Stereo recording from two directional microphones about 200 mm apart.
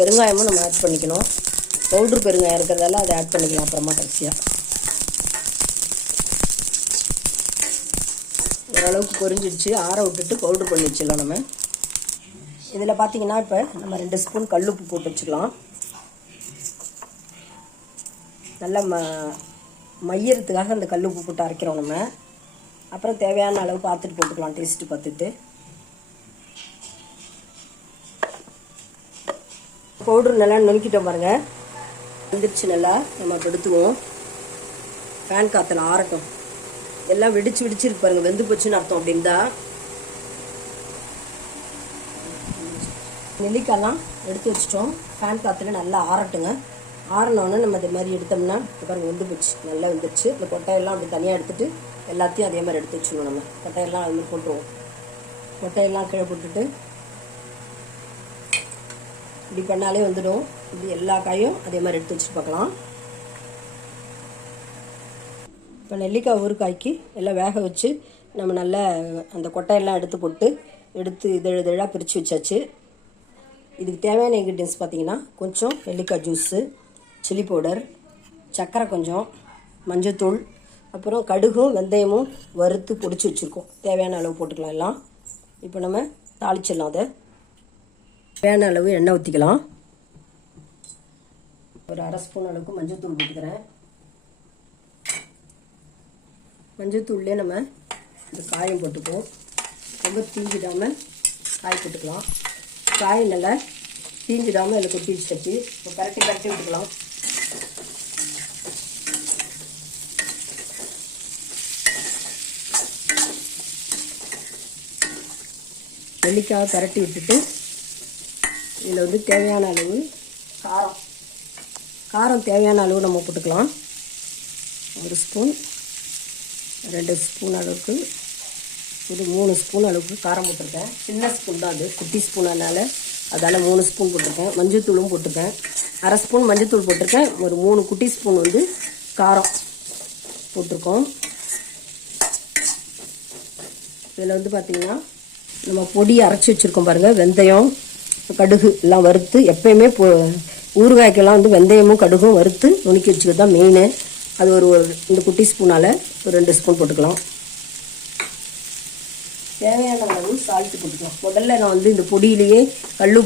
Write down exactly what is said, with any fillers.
பெருங்காயமும் நம்ம ஆட் பண்ணிக்கணும். பவுட்ரு பெருங்காயம் இருக்கிறதால அதை ஆட் பண்ணிக்கலாம் அப்புறமா கடைசியாக. ஓரளவுக்கு பொரிஞ்சிடுச்சு. ஆற விட்டுட்டு பவுட்ரு பண்ணி வச்சிடலாம் நம்ம. இதில் பார்த்தீங்கன்னா இப்போ நம்ம ரெண்டு ஸ்பூன் கல்லுப்பு போட்டு வச்சுக்கலாம். நல்லா ம மையறதுக்காக அந்த கல்லுப்பு போட்டு அரைக்கிறோம் நம்ம. அப்புறம் தேவையான அளவு பார்த்துட்டு போட்டுக்கலாம், டேஸ்ட்டு பார்த்துட்டு. பவுட்ரு நல்லா நுணுக்கிட்டோம் பாருங்கள், வந்துடுச்சு. நல்லா நம்ம எடுத்துவோம். ஃபேன் காற்றுல ஆறட்டும். எல்லாம் வெடிச்சு வெடிச்சிருக்கு பாருங்கள், வெந்து போச்சுன்னு அர்த்தம். அப்படின்னு தான் நெல்லிக்காயெல்லாம் எடுத்து வச்சிட்டோம். ஃபேன் காற்றுல நல்லா ஆறட்டுங்க. ஆறினோன்னு நம்ம இது மாதிரி எடுத்தோம்னா பாருங்கள் வெந்து போச்சு, நல்லா வெந்துருச்சு. இந்த கொட்டையெல்லாம் அப்படி தனியாக எடுத்துகிட்டு எல்லாத்தையும் அதே மாதிரி எடுத்து வச்சுக்கணும். நம்ம கொட்டையெல்லாம் அது மாதிரி போட்டுருவோம். கொட்டையெல்லாம் கீழே போட்டுட்டு இப்படி பண்ணாலே வந்துடும். இப்படி எல்லா காயும் அதே மாதிரி எடுத்து வச்சுட்டு பார்க்கலாம். இப்போ நெல்லிக்காய் ஊறுகாய்க்கு எல்லாம் வேக வச்சு நம்ம நல்லா அந்த கொட்டையெல்லாம் எடுத்து போட்டு எடுத்து இதழ் இதழாக பிரித்து வச்சாச்சு. இதுக்கு தேவையான இன்க்ரீடியன்ஸ் பார்த்திங்கன்னா கொஞ்சம் நெல்லிக்காய் ஜூஸு, சில்லி பவுடர், சர்க்கரை கொஞ்சம், மஞ்சத்தூள், அப்புறம் கடுகும் வெந்தயமும் வறுத்து பொடிச்சு வச்சுருக்கோம். தேவையான அளவு போட்டுக்கலாம் எல்லாம். இப்போ நம்ம தாளிச்சிடலாம். அதை தேவையான அளவு எண்ணெய் ஊற்றிக்கலாம். ஒரு அரை ஸ்பூன் அளவுக்கு மஞ்சத்தூள் போட்டுக்கிறேன். மஞ்சத்தூள்லேயே நம்ம இந்த காயம் போட்டுக்குவோம். ரொம்ப தீஞ்சிடாமல் காய் போட்டுக்கலாம். காய் நல்லா தீஞ்சிடாமல் அதில் கொட்டி வச்சு இப்போ கரட்டி கரட்டி விட்டுக்கலாம். நெல்லிக்காய் கரட்டி விட்டுட்டு இதில் வந்து தேவையான அளவு காரம் காரம் தேவையான அளவு நம்ம போட்டுக்கலாம். ஒரு ஸ்பூன், ரெண்டு ஸ்பூன் அளவுக்கு, ஒரு மூணு ஸ்பூன் அளவுக்கு காரம் போட்டிருக்கேன். சின்ன ஸ்பூன் தான் அது, குட்டி ஸ்பூனால அதால் மூணு ஸ்பூன் போட்டிருக்கேன். மஞ்சத்தூளும் போட்டிருக்கேன். அரை ஸ்பூன் மஞ்சத்தூள் போட்டிருக்கேன். ஒரு மூணு குட்டி ஸ்பூன் வந்து காரம் போட்டிருக்கோம். இதில் வந்து பார்த்திங்கன்னா நம்ம பொடி அரைச்சி வச்சுருக்கோம் பாருங்கள். வெந்தயம், கடுகு எல்லாம் வறுத்து, எப்பயுமே பொ ஊறுகாய்க்கெல்லாம் வந்து வெந்தயமும் கடுகும் வறுத்து நுணுக்கி வச்சுக்கிறது தான் மெயினு. அது ஒரு இந்த குட்டி ஸ்பூனால் ஒரு ரெண்டு ஸ்பூன் போட்டுக்கலாம். தேவையான அளவு சால்ட்டு போட்டுக்கலாம். முதல்ல நான் வந்து இந்த பொடியிலேயே கல்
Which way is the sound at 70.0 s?
10° left (ahead or behind).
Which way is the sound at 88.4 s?
55° left (ahead or behind).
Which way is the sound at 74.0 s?
10° left (ahead or behind).